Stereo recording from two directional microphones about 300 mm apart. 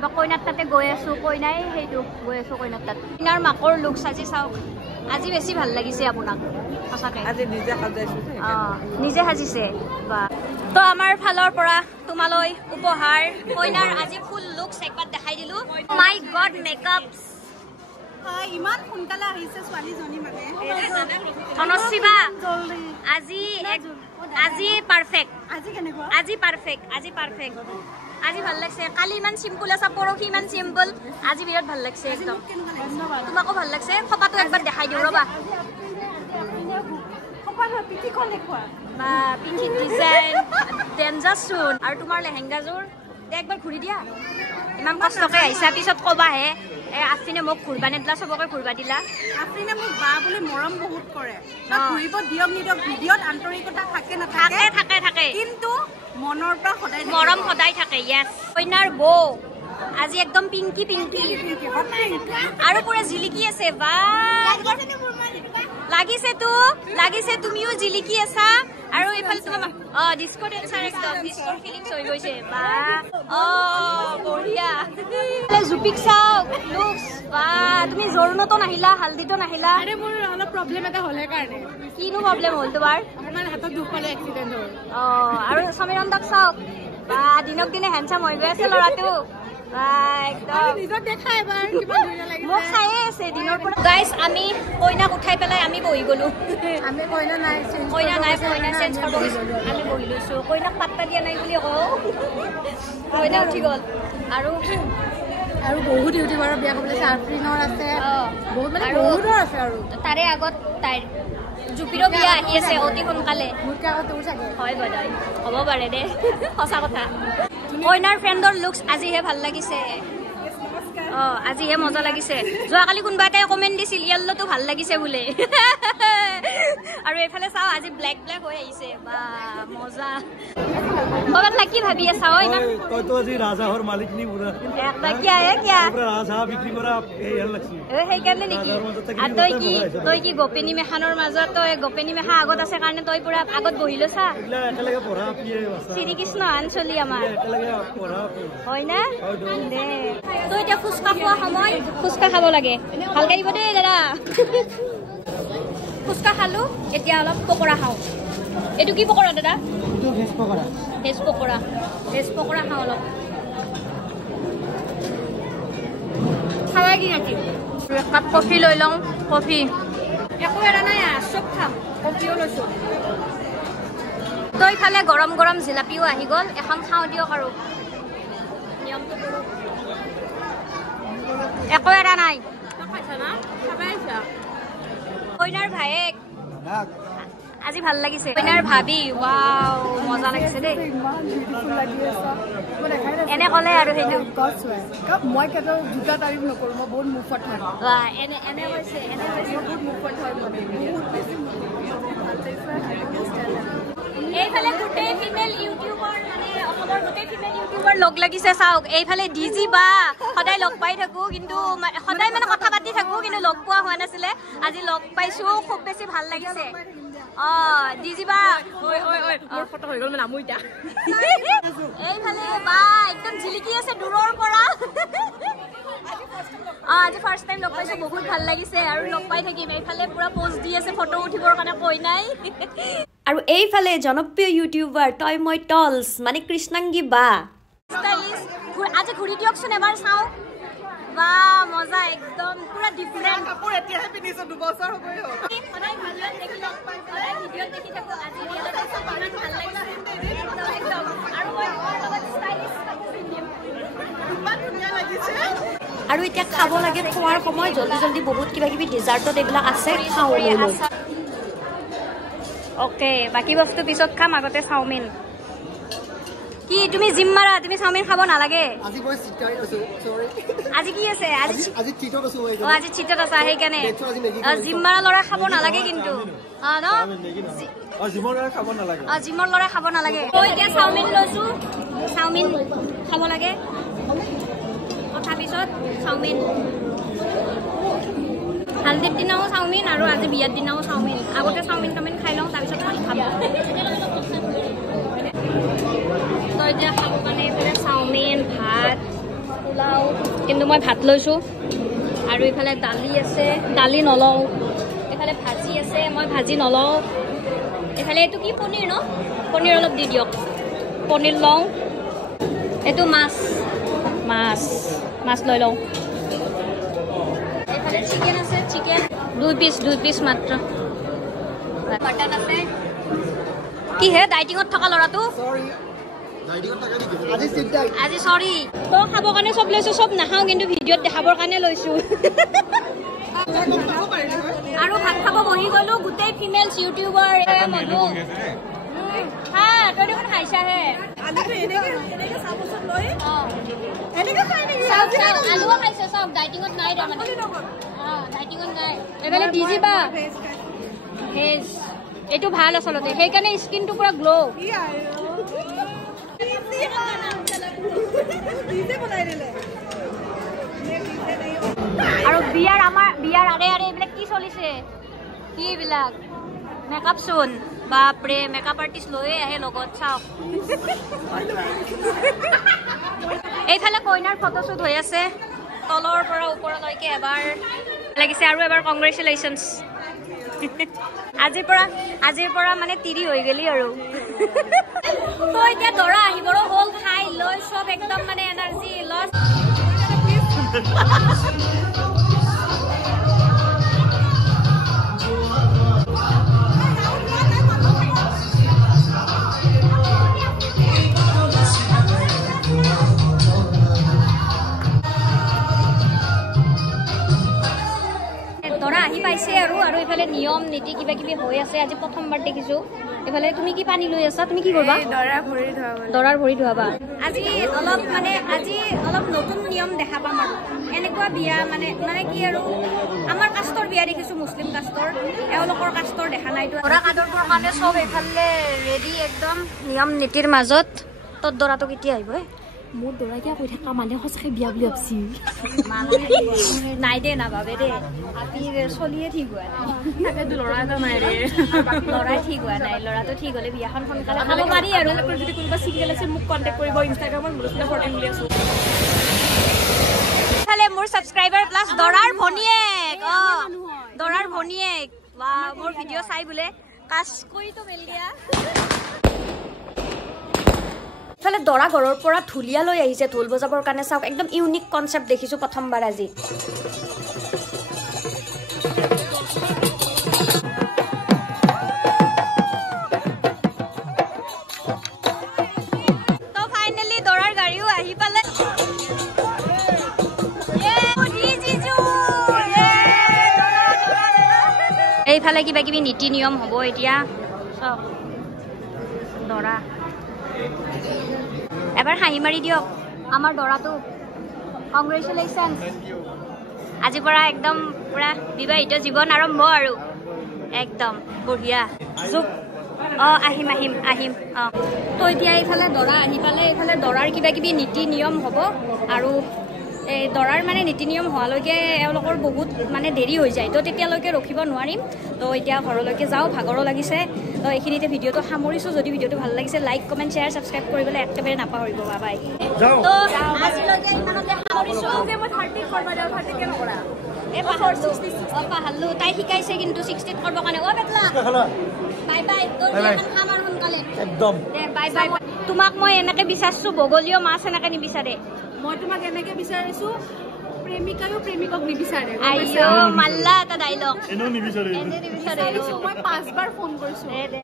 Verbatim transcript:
কইনাৰ তাতে গৈ আছো কইনাই সেইটো গৈ আছো কইনাৰ তাত কইনাৰ মাকৰ লুক সাজি চাওক আজি বেছি ভাল লাগিছে আপোনাক সঁচাকে আজি নিজে সাজাইছো অ নিজে সাজিছে বা তো আমাৰ ফালৰ পৰা তোমালৈ উপহাৰ কইনাৰ আজি ফুল লুক একবাৰ দেখাই দিলো মাই গড মেকআপস হাই ইমান সোনকালে আহিছে ছোৱালী জনী মানে অনসিবা আজি আজি পারফেক্ট আজি কেনেকুৱা আজি পারফেক্ট আজি পারফেক্ট আজি ভাল লাগছে কালি ইমান সিম্পল আছে পৰহি ইমান সিম্পল আজি বিৰাট ভাল লাগছে একদম তোমাকো ভাল লাগছে খপাটো একবাৰ দেখাই দিও ৰবা খপাটো পিঠিখন দেখুৱা বা পিঠি ডিজাইন ডেঞ্জার সুন আৰু তোমাৰ লেহেঙ্গাজোৰ একবাৰ ঘুৰি দিয়া ইমান কষ্টকে আইছা পিছত কবা হে এ আফিনে মোক ঘুৰবানে দিলা সবকে ঘুৰবা দিলা আফিনে মোক বা বলে মৰম বহুত কৰে না ঘুৰিব দিয়ক নিদক ভিডিওত আন্তৰিকতা থাকে না থাকে থাকে থাকে কিন্তু মনৰ পৰা সদায় মৰম সদায় থাকে ইয়েস কইনাৰ বো আজি একদম পিঙ্কি পিঙ্কি আৰু পুৰা জিলিকি আছে বা লাগিছে তো লাগিছে তুমিও জিলিকি আছা আৰু এফাল তোমাৰ অ ডিস্কো ডেন্সাৰ একদম ডিস্কোৰ ফিলিংস হৈ গৈছে বা অ বঢ়িয়া জুপিক চাও লুকস বা তুমি জোৰনতো নাহিলা হালদিতো নাহিলা আৰে মোৰ অলপ প্ৰবলেম এটা হলে কাৰণে কিনো প্ৰবলেম হল তোমাৰ আমাৰ হাতত দুখ পালে এক্সিডেন্ট হ'ল অ আৰু সমীৰণ দাক চাও বা দিনক দিনে হ্যান্ডসাম হৈ গৈ আছে লৰাটো বা একদম নিজক দেখাই এবাৰ কিবা ধুনীয়া লাগে মোক চাই আছে দিনৰ পৰা গাইস আমি কইনাক উঠাই পেলাই আমি বহি গলো আমি কইনা নাই কইনা নাই কইনা চেঞ্জ কৰিব আমি বহি লৈছো কইনাক পাত্তা দিয়া নাই বুলি কও কইনা উঠি গল আৰু আৰু বহুত ইউটিউবাৰৰ বিয়া কবলে আফ্ৰিনৰ আছে বহুত মানে বহুতৰ আছে আৰু তাৰে আগত তাইৰ জুপিৰো বিয়া আহি আছে অতি সোনকালে মুকা কথা উঠাগে হয় বদাই হ'ব পাৰে দে সঁচা কথা কইনাৰ ফ্ৰেণ্ডৰ লুকস আজিহে ভাল লাগিছে অ আজিহে মজা লাগিছে যোৱা কালি কোনবা এটাই কমেন্ট দিছিল ইয়েল্লোটো ভাল লাগিছে বুলে আৰু এফালে চাও আজি ব্ল্যাক ব্ল্যাক হৈ আহিছে বা মজা কবাত লাগি ভাবি আছা ও ইমান তই তো আজি ৰাজাহৰ মালিক নি পুৰা একটা কি আয়ে কি পুৰা ৰাজা বিক্রি কৰা এই হেল লাগছি এ হেই কাৰণে নেকি আ তই কি তই কি গোপেনী মেখানৰ মাজত তই গোপেনী মেখা আগত আছে কাৰণে তই পুৰা আগত বহিলো ছা এলা একেলগে পঢ়া পিয়ে আছে শ্ৰী কৃষ্ণ আনচলি আমাৰ একেলগে পঢ়া হয় না দে তই এটা ফুচকা খোৱা সময় ফুচকা খাব লাগে ভালকে দিব দে দাদা ফুচকা খালো এতিয়া অলপ পকৰা খাও এটু কি পকৰা দাদা এটু veg pakora veg pakora veg pakora খাও অলপ খাওয়া কি নাকি এক কাপ কফি লৈ লওঁ কফি একো এৰা নাই সব খাম কফিও লৈছো তই খালে গৰম গৰম জিলাপিও আহি গল এখন খাও দিও আৰু নিয়মটো কৰো একো এৰা নাই খাইছা না খাবাইছা কইনাৰ ভাইক আজি ভাল লাগিছে কইনাৰ ভাবি ওয়াও মজা লাগিছে দে ইমান বিউটিফুল লাগি আছে মই দেখাই না এনে কলে আৰু হেইটো কপ মই কেটো দুটা তাৰিফ নকৰো মই বহুত মুফট হয় ৱা এনে এনে হৈছে এনে হৈছে বহুত মুফট হয় মানে বহুত বেছি এইফালে গুটে ফিমেল ইউটিউবাৰ মানে অসমৰ গুটে ফিমেল ইউটিউবাৰ লগ লাগিছে চাওক এইফালে ডিজি বা সদায় লগ পাই থাকো কিন্তু সদায় মানে কথা পাতি থাকো কিন্তু লগ পোৱা হোৱা নাছিলে আজি লগ পাইছো খুব বেছি ভাল লাগিছে অ ডিজি বা ওই ওই ওই মোৰ ফটো হৈ গল মানে আমুইটা এইফালে বা একদম ঝিলিকি আছে দূৰৰ পৰা আজি ফার্স্ট টাইম লগ পাইছো বহুত ভাল লাগিছে আৰু লগ পাই থাকিম এইফালে পুৰা পোজ দি আছে ফটো উঠিবৰ কাৰণে কই নাই আৰু এইফালে জনপ্ৰিয় ইউটিউবাৰ টয় মই টলস মানে কৃষ্ণাঙ্গী বা স্টাইলিশ আজি ঘুৰি দিয়কচোন এবাৰ চাও বা মজা একদম পুৰা ডিফারেন্ট কাপোৰ এতিয়াহে পিনিছো দুবছৰ হৈ গ'ল সদায় ভিডিঅ দেখি লগ পাই সদায় ভিডিঅ দেখি থাকো আজি ৰিয়েলিটি চাই ভাল লাগিছে একদম আৰু মই লগত স্টাইলিশ কাপোৰ পিন্ধিম ইমান ধুনীয়া লাগিছে আৰু এতিয়া খাব লাগে খোৱাৰ সময় জলদি জলদি বহুত কিবা কিবি ডেজাৰ্টত এইবিলাক আছে খাও লৈ ওকে বাকি বস্তু পিছত খাম আগতে চাওমিন কি তুমি জিম মাৰা তুমি চাওমিন খাব না লাগে আজি মই চিটাই আছো সৰি আজি কি আছে আজি আজি চিটত আছো ও আজি চিটত আছে হেই কেনে জিম মাৰা লৰা খাব না লাগে কিন্তু আ ন আজিমৰ লৰা খাব নালাগে আজিমৰ লৰা খাব নালাগে কই কে চাওমিন লজু চাওমিন খাব লাগে কথা পিছত চাওমিন হালদিৰ দিনাও চাওমিন আৰু আজি বিয়াৰ দিনাও চাওমিন আগতে চাওমিন টামিন খাই লওঁ তাৰ পিছত ভাত খাব তো এতিয়া খাব কাৰণে এফালে চাওমিন ভাত পোলাও কিন্তু মই ভাত লৈছো আৰু এফালে দালি আছে দালি নলওঁ এফালে ভাজি আছে মই ভাজি নলওঁ এফালে এটো কি পনীৰ ন পনীৰ অলপ দি দিয়ক পনীৰ লওঁ এটো মাছ মাছ মাছ লৈ লওঁ এফালে চিকেন আছে চিকেন দুই পিস দুই পিস মাত্ৰ মটন আছে কি হে ডাইটিংত থকা লৰাটো সৰি ডাইটিংত থকা নেকি আজি চিন্তা আজি সৰি তো খাব কাৰণে সব লৈছো সব নাখাও কিন্তু ভিডিওত দেখাবৰ কাৰণে লৈছো আৰু ভাত খাব বহি গলো গুটেই ফিমেলস ইউটিউবাৰ মধু হা তই দেখোন খাইছা হে আলু এনেকে এনেকে সাবুছত লৈ অ এনেকে খাই নেকি আলু খাইছে সব ডাইটিংত নাই ৰ মানে হা ডাইটিংত নাই এবেলে দিজিবা ভেজ এটো ভাল আসলতে সেই কাৰণে স্কিনটো পুৰা গ্লো দিতে বনাই দিলে আৰু বিয়াৰ আমাৰ বিয়াৰ আৰে আৰে এইবিলাক কি চলিছে কি বিলাক মেকআপ চোন বাপৰে মেকআপ আৰ্টিষ্ট লৈ আহে লগত চাওক এইফালে কইনাৰ ফটোশুট হৈ আছে তলৰ পৰা ওপৰলৈকে এবাৰ লাগিছে আৰু এবাৰ কংগ্ৰেচুলেশনস আজিৰ পৰা আজিৰ পৰা মানে তিৰি হৈ গলি আৰু তো এতিয়া দৰা আহিবৰো হল খাই লৈ সব একদম মানে এনাৰ্জি লস দৰা আহি পাইছে আৰু আৰু এফালে নিয়ম নীতি কিবা কিবি হৈ আছে আজি প্ৰথমবাৰ দেখিছো এফালে তুমি কি পানী লৈ আছা তুমি কি কৰবা দৰা ভৰি ধুৱাবা দৰাৰ ভৰি ধুৱাবা আজি অলপ মানে আজি অলপ নতুন নিয়ম দেখা পাম আৰু এনেকুৱা বিয়া মানে মানে কি আৰু আমাৰ কাষ্টৰ বিয়া দেখিছো মুছলিম কাষ্টৰ এওঁলোকৰ কাষ্টৰ দেখা নাইতো দৰা কাদৰবৰ কাৰণে সব এফালে ৰেডি একদম নিয়ম নীতিৰ মাজত তোৰ দৰাটো কেতিয়া আহিব মোৰ দৰা কিয় কৈ থাকা মানে সঁচাকে বিয়া বুলি ভাবছি নাই দে না ভাবে দে আপি চলিয়ে ঠিক হোৱা নাই তাকে লৰা এটা নাই ৰে লৰা ঠিক হোৱা নাই লৰাটো ঠিক হলে বিয়াখন সোনকালে খাব পাৰি আৰু যদি কোনোবা সিঙ্গেল আছে মোক কন্টাক্ট কৰিব ইনষ্টাগ্ৰামত মুৰফিনা ফটো বুলি আছো খালে মোৰ সাবস্ক্ৰাইবাৰ প্লাস দৰাৰ ভনিয়েক অ দৰাৰ ভনিয়েক বা মোৰ ভিডিও চাই বলে কাজ কৰি তো মেল দিয়া ফালে দৰা ঘৰৰ পৰা ধুলিয়া লৈ আহিছে ঢোল বজাবৰ কাৰণে চাওক একদম ইউনিক কনসেপ্ট দেখিছো প্ৰথমবাৰ আজি তো ফাইনালি দৰাৰ গাড়ীও আহি পালে এইফালে কিবা কিবি নীতি নিয়ম হ'ব এতিয়া চাওক দৰা এবাৰ হাঁহি মাৰি দিয়ক আমাৰ দৰাটো কংগ্ৰেচুলেশনস আজি পৰা একদম পুৰা বিবাহিত জীৱন আৰম্ভ আৰু একদম বঢ়িয়া যুগ অ আহিম আহিম আহিম অ তো এতিয়া এইফালে দৰা আহি পালে এইফালে দৰাৰ কিবা কিবি নীতি নিয়ম হ'ব আৰু এই দৰাৰ মানে নীতি নিয়ম হোৱালৈকে এওঁলোকৰ বহুত মানে দেৰি হৈ যায় তো তেতিয়ালৈকে ৰখিব নোৱাৰিম তো এতিয়া ঘৰলৈকে যাওঁ ভাগৰো লাগিছে তো এইখিনিতে ভিডিওটো সামৰিছোঁ যদি ভিডিওটো ভাল লাগিছে লাইক কমেণ্ট শ্বেয়াৰ ছাবস্ক্ৰাইব কৰিবলৈ একেবাৰে নাপাহৰিব বাই তো আজিলৈকে ইমানতে সামৰিছোঁ যে মই থাৰ্টি কৰিব যাওঁ থাৰ্টি কে নকৰা এ পাহৰছো অ পাহৰলো তাই শিকাইছে কিন্তু ষাঠি কৰিব কাৰণে অ বেটলা বাই বাই তো এখন খাম আৰু সোনকালে একদম দে বাই বাই তোমাক মই এনেকে বিচাৰছো বগলীয় মাছ এনেকে নিবিচাৰে মই তোমাক এনেকে বিচাৰিছো প্ৰেমিকায়ো প্ৰেমিকক নিবিচাৰে আইও মাল্লা এটা ডায়লগ এনো নিবিচাৰে এনে নিবিচাৰে মই পাঁচবাৰ ফোন কৰিছো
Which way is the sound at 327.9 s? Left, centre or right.
Centre.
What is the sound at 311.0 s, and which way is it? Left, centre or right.
A woman's voice, centre.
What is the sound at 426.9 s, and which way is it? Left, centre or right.
Speech, centre.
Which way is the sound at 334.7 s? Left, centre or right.
Centre.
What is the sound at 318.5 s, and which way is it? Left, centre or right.
Music, centre.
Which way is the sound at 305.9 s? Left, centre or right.
Centre.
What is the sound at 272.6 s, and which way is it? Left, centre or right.
A woman's voice, centre.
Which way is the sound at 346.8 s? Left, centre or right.
Centre.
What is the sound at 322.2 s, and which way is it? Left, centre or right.
Speech, centre.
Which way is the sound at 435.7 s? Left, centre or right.
Centre.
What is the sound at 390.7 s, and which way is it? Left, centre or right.
A woman's voice, centre.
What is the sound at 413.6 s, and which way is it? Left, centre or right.
Speech, centre.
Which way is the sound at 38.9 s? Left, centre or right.
Centre.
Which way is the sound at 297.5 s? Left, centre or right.
Centre.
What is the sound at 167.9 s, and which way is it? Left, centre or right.
A woman's voice, centre.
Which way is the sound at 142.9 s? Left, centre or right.
Centre.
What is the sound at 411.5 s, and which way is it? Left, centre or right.
Speech, centre.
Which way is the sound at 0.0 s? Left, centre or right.
Centre.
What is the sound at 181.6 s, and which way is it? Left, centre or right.
A woman's voice, centre.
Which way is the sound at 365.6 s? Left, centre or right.
Centre.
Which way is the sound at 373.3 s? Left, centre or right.
Centre.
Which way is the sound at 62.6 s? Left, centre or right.
Centre.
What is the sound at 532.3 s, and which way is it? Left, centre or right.
A woman's voice, centre.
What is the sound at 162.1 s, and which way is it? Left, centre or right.
Speech, centre.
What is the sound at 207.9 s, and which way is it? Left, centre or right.
A woman's voice, centre.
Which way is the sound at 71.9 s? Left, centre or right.
Centre.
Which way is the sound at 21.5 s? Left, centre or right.
Centre.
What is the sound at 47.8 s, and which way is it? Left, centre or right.
A woman's voice, centre.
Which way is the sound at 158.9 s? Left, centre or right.
Centre.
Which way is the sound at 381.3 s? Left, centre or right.
Centre.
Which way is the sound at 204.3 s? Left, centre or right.
Centre.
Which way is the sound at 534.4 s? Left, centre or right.
Centre.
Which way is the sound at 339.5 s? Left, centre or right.
Centre.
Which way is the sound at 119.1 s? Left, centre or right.
Centre.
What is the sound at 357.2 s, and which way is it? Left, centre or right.
Chatter, centre.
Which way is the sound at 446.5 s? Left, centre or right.
Centre.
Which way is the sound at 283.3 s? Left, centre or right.
Centre.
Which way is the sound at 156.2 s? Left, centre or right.
Centre.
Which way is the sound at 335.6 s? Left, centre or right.
Centre.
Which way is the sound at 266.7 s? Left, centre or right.
Centre.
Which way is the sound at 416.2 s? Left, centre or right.
Centre.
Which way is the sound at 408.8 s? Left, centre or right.
Centre.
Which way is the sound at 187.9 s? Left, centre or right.
Centre.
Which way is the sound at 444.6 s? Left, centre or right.
Centre.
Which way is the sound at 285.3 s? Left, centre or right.
Centre.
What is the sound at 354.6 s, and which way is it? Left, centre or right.
A woman's voice, centre.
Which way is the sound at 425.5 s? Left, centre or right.
Centre.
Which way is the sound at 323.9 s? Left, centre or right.
Centre.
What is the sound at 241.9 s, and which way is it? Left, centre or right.
A woman's voice, centre.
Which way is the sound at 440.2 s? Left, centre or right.
Centre.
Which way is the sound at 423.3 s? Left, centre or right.
Centre.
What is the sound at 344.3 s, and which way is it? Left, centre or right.
Speech, centre.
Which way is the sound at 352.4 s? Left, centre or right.
Centre.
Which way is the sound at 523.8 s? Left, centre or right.
Centre.